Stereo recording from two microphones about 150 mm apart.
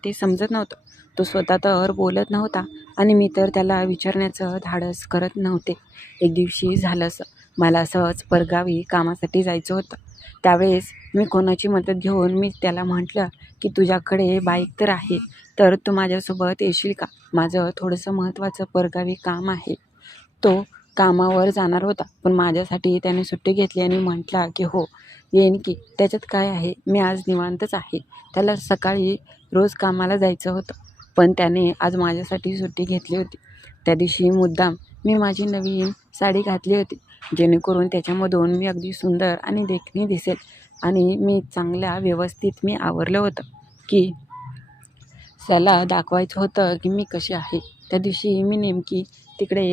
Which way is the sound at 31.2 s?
10° left (ahead or behind).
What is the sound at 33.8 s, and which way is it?
Speech, 20° left (ahead or behind).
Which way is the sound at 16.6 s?
20° left (ahead or behind).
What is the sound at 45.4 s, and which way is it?
Speech, 30° left (ahead or behind).